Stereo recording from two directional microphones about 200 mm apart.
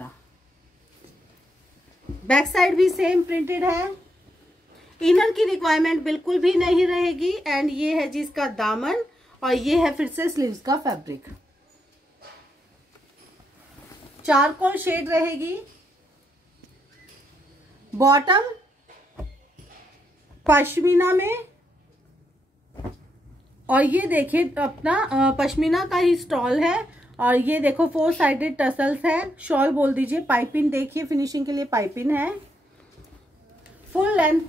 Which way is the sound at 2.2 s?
5° left (ahead or behind).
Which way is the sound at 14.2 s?
5° right (ahead or behind).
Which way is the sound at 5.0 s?
Centre (ahead or behind).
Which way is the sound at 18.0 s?
20° right (ahead or behind).